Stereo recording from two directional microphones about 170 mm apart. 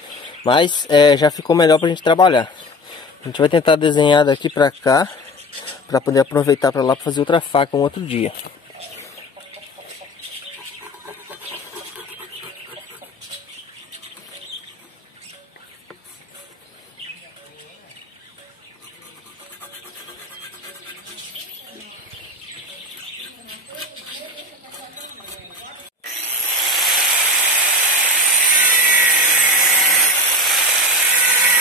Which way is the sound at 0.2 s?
30° left (ahead or behind).